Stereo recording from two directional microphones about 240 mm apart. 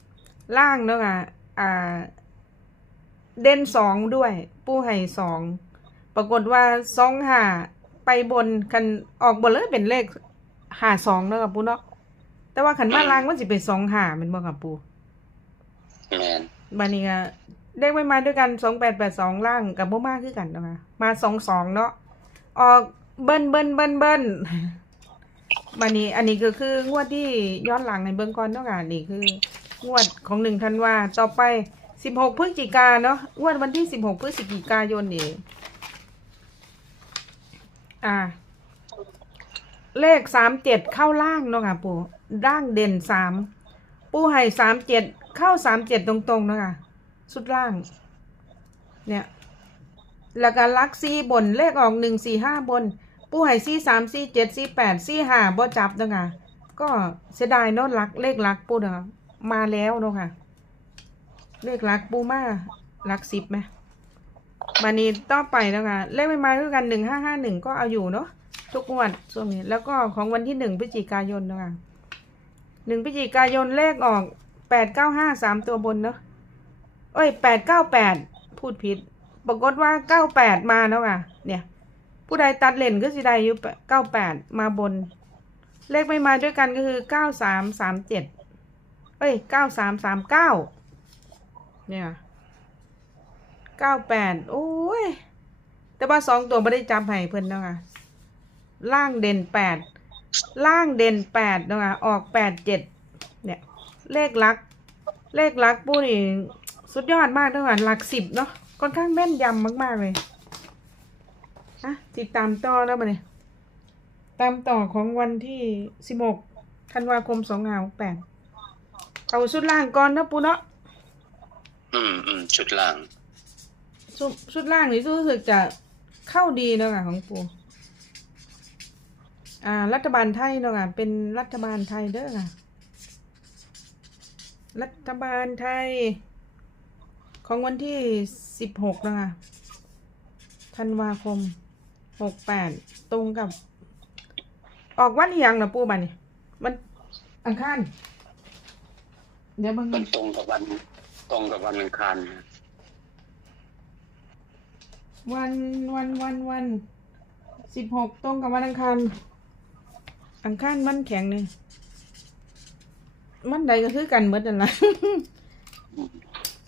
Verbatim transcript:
ล่างเนาะค่ะอ่าเด่นสองด้วยปูให้สองปรากฏว่าสองห้าไปบนกันออกบนเลยเป็นเลขห้าสองเนาะค่ะปูเนาะแต่ว่าขันมาล่างมันสิเป็นสองห้าเป็นบ่ค่ะปูแม่นบัดนี้ก็เลขไม่มาด้วยกันสองแปดแปดสองล่างกับบ่มาคือกันเนาะค่ะมาสองสองเนาะออกเบิ้ลเบิ้ลเบิ้ลเบิ้ลบัดนี้อันนี้ก็คืองวดที่ย้อนหลังในเบื้องก่อนเนาะค่ะนี่คืองวดของหนึ่งธันวาต่อไปสิบหกพฤศจิกาเนาะงวดวันที่สิบหกพฤศจิกายนนี่อ่าเลขสามเจ็ดเข้าล่างเนาะค่ะปู่ล่างเด่นสามปู่ให้สามเจ็ดเข้าสามเจ็ดตรงๆเนาะค่ะสุดล่างเนี่ยแล้วก็ลักซี่บนเลขออกหนึ่งสี่ห้าบนปู่ให้ซี่สามซี่เจ็ดซี่แปดซี่ห้าบ่จับเนาะค่ะก็เสียดายเนาะลักเลขลักปู่เนาะมาแล้วเนาะค่ะเลขลักปูมาลักสิบไหมมานี้ต่อไปแล้วค่ะเลขไม่มาด้วยกันหนึ่งห้าห้าหนึ่งก็เอาอยู่เนาะทุกงวดช่วงนี้แล้วก็ของวันที่หนึ่งพฤศจิกายนเนาะค่ะหนึ่งพฤศจิกายนเลขออกแปดเก้าห้าสามตัวบนเนาะเอ้ยแปดเก้าแปดพูดผิดปรากฏว่าเก้าแปดมาเนาะค่ะเนี่ยผู้ใดตัดเลนก็สิได้อยู่เก้าแปดมาบนเลขไม่มาด้วยกันก็คือเก้าสามสามเจ็ดเอ้ยเก้าสามสามเก้าเนี่ยเก้าแปดโอ้ยแต่ว่าสองตัวไม่ได้จำให้เพิ่นเนาะค่ะล่างเด่นแปดล่างเด่นแปดเนาะค่ะออกแปดเจ็ดเนี่ยเลขลักเลขลักปูนี่สุดยอดมากเนาะค่ะหลักสิบเนาะค่อนข้างแม่นยำมากๆเลยอ่ะติดตามต่อแล้วมาเนี่ยตามต่อของวันที่สิบหกธันวาคมสองพันห้าร้อยหกสิบแปดเอาชุดล่างก่อนนะปูเนาะอืมอืมชุดล่างชุดชุดล่างนี่รู้สึกจะเข้าดีเนาะค่ะของปูอ่ารัฐบาลไทยเนาะค่ะเป็นรัฐบาลไทยเด้อค่ะรัฐบาลไทยของวันที่สิบหกนะคะธันวาคมหกแปดตรงกับออกวันยังนะปูบันนี่วันอังคารเดี๋ยวมันตรงกับวันตรงกับวันอังคารวันวันวันวันสิบหกตรงกับวันอังคารอังคารมันแข็งเลยมันใดก็คือกันเบิดนั่นแหละ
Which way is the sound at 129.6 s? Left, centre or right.
Centre.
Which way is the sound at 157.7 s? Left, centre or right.
Centre.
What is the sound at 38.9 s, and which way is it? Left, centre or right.
Chewing, right.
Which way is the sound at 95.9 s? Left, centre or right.
Centre.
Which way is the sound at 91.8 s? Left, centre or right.
Centre.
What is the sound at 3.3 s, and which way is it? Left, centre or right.
A woman's voice, centre.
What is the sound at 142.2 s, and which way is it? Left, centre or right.
A woman's voice, centre.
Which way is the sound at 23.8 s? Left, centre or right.
Centre.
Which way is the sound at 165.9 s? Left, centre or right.
Right.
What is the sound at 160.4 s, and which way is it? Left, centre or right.
A woman's voice, left.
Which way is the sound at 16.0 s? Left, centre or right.
Right.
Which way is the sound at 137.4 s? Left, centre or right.
Centre.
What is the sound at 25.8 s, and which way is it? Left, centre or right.
Speech, centre.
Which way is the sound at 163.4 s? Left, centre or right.
Centre.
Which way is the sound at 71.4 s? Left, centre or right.
Centre.